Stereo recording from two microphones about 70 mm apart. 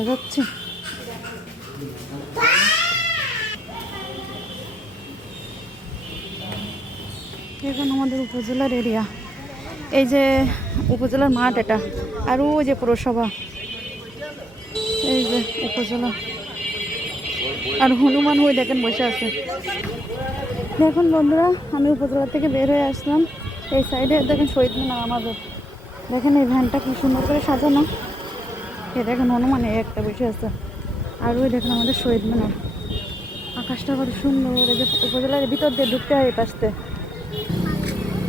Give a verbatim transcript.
যাচ্ছে এখন আমাদের উপজেলার এরিয়া, এই যে উপজেলার মাঠ এটা, আর ওই যে পৌরসভা, এই যে উপজেলা, আর হনুমান হয়ে দেখেন বসে আছে। দেখুন বন্ধুরা, আমি উপজেলা থেকে বের হয়ে আসলাম, এই সাইডে দেখেন শহীদ মিনার আমাদের, দেখেন এই ভ্যানটা কি সুন্দর করে সাজানো, এই দেখেন হনুমান একটা বসে আছে, আর ওই দেখেন আমাদের শহীদ মিনার, আকাশটা কত সুন্দর। এই যে উপজেলার ভিতর দিয়ে ঢুকতে হয় এই পাশতে,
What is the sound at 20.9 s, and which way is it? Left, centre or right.
Speech, left.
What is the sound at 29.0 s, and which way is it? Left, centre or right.
Speech, centre.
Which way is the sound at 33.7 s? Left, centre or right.
Left.